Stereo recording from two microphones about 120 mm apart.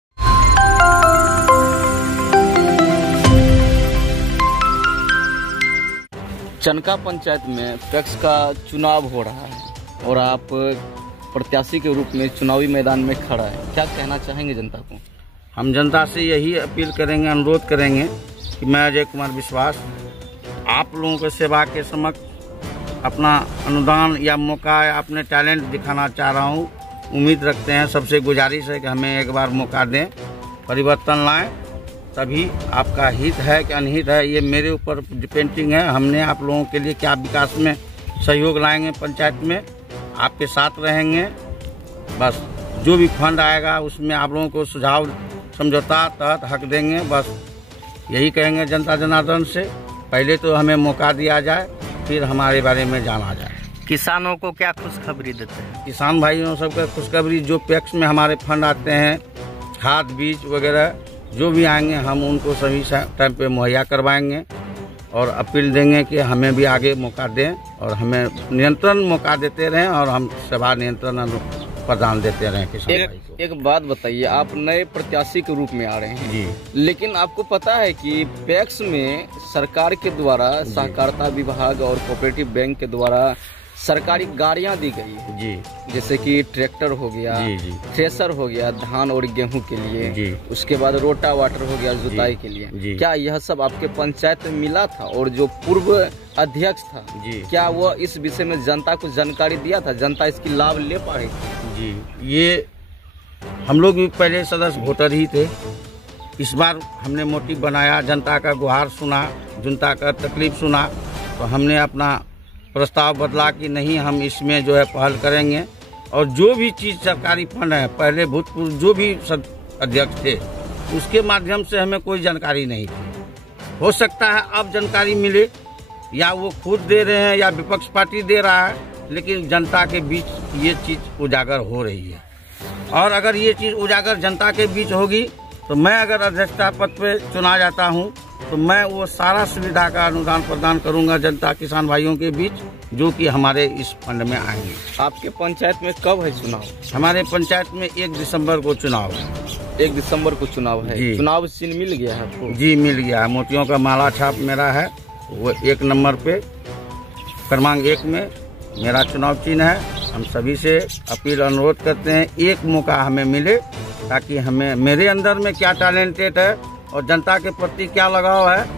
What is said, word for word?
चनका पंचायत में पैक्स का चुनाव हो रहा है और आप प्रत्याशी के रूप में चुनावी मैदान में खड़ा है, क्या कहना चाहेंगे जनता को? हम जनता से यही अपील करेंगे, अनुरोध करेंगे कि मैं अजय कुमार विश्वास आप लोगों के सेवा के समक्ष अपना अनुदान या मौका या अपने टैलेंट दिखाना चाह रहा हूँ। उम्मीद रखते हैं, सबसे गुजारिश है कि हमें एक बार मौका दें, परिवर्तन लाएं, तभी आपका हित है कि अनहित है ये मेरे ऊपर डिपेंडिंग है। हमने आप लोगों के लिए क्या विकास में सहयोग लाएंगे, पंचायत में आपके साथ रहेंगे। बस जो भी फंड आएगा उसमें आप लोगों को सुझाव समझौता तहत हक देंगे। बस यही कहेंगे जनता जनार्दन से, पहले तो हमें मौका दिया जाए, फिर हमारे बारे में जाना जाए। किसानों को क्या खुशखबरी देते हैं? किसान भाइयों सबको खुशखबरी, जो पैक्स में हमारे फंड आते हैं, खाद बीज वगैरह जो भी आएंगे हम उनको सही टाइम पे मुहैया करवाएंगे और अपील देंगे कि हमें भी आगे मौका दें और हमें नियंत्रण मौका देते रहें और हम सेवा नियंत्रण प्रदान देते रहें किसान भाई को। एक बात बताइए, आप नए प्रत्याशी के रूप में आ रहे हैं जी, लेकिन आपको पता है कि पैक्स में सरकार के द्वारा सहकारिता विभाग और कोऑपरेटिव बैंक के द्वारा सरकारी गाड़ियां दी गई है जी, जैसे कि ट्रैक्टर हो गया, थ्रेसर हो गया धान और गेहूं के लिए जी, उसके बाद रोटा वाटर हो गया जुताई के लिए जी। क्या यह सब आपके पंचायत में मिला था? और जो पूर्व अध्यक्ष था जी, क्या वो इस विषय में जनता को जानकारी दिया था? जनता इसकी लाभ ले पाएगी जी? ये हम लोग भी पहले सदस्य वोटर ही थे, इस बार हमने मोटिव बनाया, जनता का गुहार सुना, जनता का तकलीफ सुना, तो हमने अपना प्रस्ताव बदला कि नहीं हम इसमें जो है पहल करेंगे और जो भी चीज़ सरकारी फंड है, पहले भूतपूर्व जो भी अध्यक्ष थे उसके माध्यम से हमें कोई जानकारी नहीं थी। हो सकता है अब जानकारी मिले, या वो खुद दे रहे हैं या विपक्ष पार्टी दे रहा है, लेकिन जनता के बीच ये चीज़ उजागर हो रही है। और अगर ये चीज़ उजागर जनता के बीच होगी तो मैं अगर अध्यक्षता पद पे चुना जाता हूँ तो मैं वो सारा सुविधा का अनुदान प्रदान करूंगा जनता किसान भाइयों के बीच, जो कि हमारे इस फंड में आएंगे। आपके पंचायत में कब है चुनाव? हमारे पंचायत में एक दिसंबर को चुनाव है। एक दिसंबर को चुनाव है। चुनाव चिन्ह मिल गया है आपको? जी मिल गया है, मोतियों का माला छाप मेरा है, वो एक नंबर पे क्रमांक एक में मेरा चुनाव चिन्ह है। हम सभी से अपील अनुरोध करते हैं, एक मौका हमें मिले ताकि हमें मेरे अंदर में क्या टैलेंटेड है और जनता के प्रति क्या लगाव है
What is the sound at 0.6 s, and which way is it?
Music, centre (ahead or behind).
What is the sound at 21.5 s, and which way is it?
Speech, 20° left (ahead or behind).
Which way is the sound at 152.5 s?
25° left (ahead or behind).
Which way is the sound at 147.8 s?
25° left (ahead or behind).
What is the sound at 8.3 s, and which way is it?
Speech, 55° right (ahead or behind).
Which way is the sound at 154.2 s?
25° left (ahead or behind).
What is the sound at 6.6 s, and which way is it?
A man's voice, 40° right (ahead or behind).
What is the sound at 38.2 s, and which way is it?
Speech, 15° left (ahead or behind).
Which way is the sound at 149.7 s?
60° right (ahead or behind).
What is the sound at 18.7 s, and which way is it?
A man's voice, 15° left (ahead or behind).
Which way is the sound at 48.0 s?
15° left (ahead or behind).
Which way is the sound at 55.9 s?
20° left (ahead or behind).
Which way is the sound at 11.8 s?
60° right (ahead or behind).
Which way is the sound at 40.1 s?
15° left (ahead or behind).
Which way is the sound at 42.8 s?
20° left (ahead or behind).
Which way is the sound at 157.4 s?
25° left (ahead or behind).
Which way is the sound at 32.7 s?
20° left (ahead or behind).